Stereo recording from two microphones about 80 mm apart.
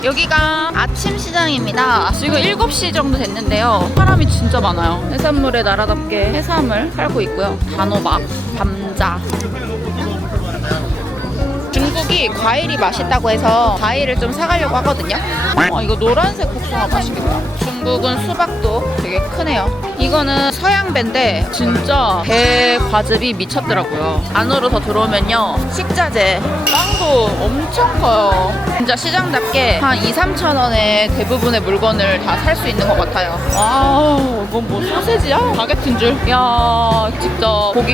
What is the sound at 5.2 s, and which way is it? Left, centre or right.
Speech, centre.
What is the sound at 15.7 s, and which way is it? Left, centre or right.
Speech, centre.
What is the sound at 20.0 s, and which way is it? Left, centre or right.
Speech, centre.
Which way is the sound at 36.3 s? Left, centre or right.
Centre.